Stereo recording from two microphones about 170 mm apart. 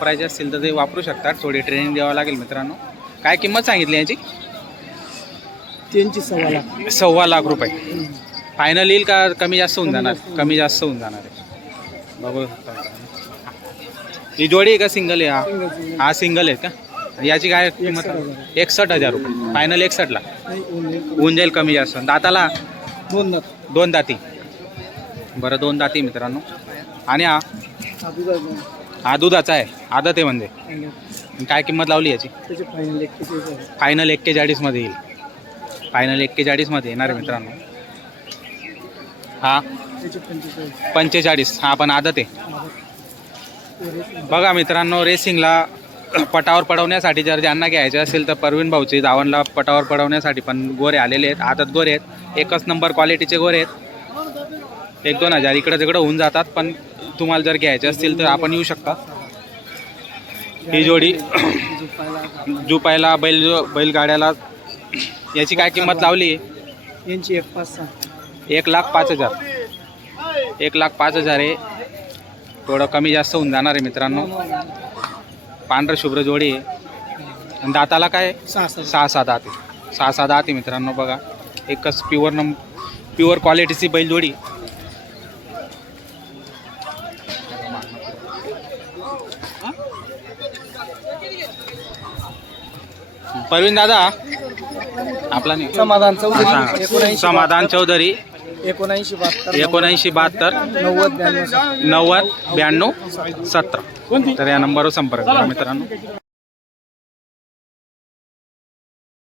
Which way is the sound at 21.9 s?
Centre (ahead or behind).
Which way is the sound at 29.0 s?
Centre (ahead or behind).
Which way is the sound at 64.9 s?
Centre (ahead or behind).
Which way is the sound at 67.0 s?
80° right.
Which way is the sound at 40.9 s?
5° right (ahead or behind).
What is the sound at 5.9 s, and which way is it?
Speech, 45° left (ahead or behind).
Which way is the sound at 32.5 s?
50° left (ahead or behind).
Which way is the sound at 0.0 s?
10° left (ahead or behind).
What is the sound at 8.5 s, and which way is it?
Speech, centre (ahead or behind).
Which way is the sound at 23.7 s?
5° left (ahead or behind).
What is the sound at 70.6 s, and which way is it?
Speech, centre (ahead or behind).